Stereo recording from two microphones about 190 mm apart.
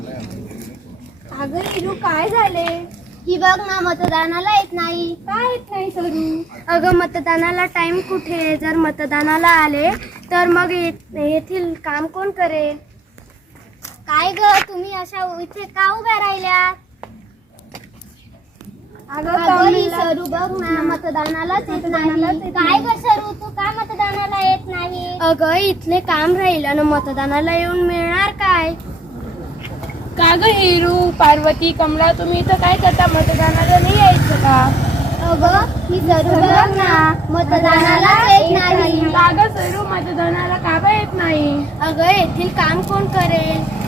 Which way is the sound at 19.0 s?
15° right (ahead or behind).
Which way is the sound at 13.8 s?
20° left (ahead or behind).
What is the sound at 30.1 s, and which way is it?
A woman's voice, 30° left (ahead or behind).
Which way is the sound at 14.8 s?
10° left (ahead or behind).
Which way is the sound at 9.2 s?
10° left (ahead or behind).